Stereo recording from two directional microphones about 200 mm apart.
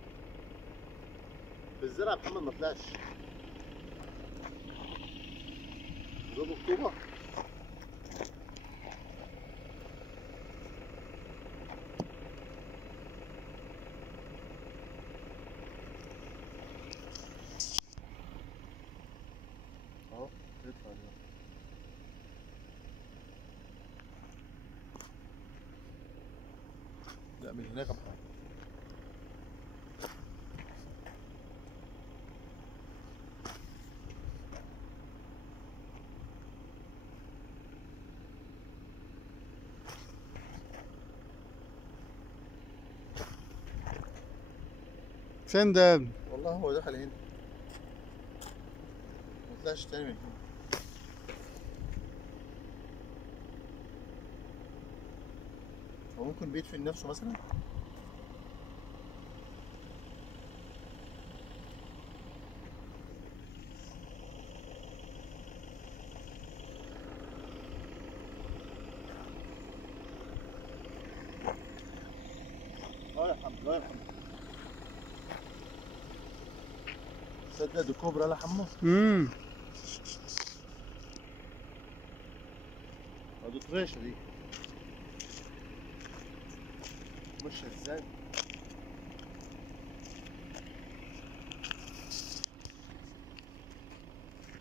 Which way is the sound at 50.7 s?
20° left (ahead or behind).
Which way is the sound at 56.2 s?
20° left (ahead or behind).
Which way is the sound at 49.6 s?
20° left (ahead or behind).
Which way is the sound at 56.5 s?
15° left (ahead or behind).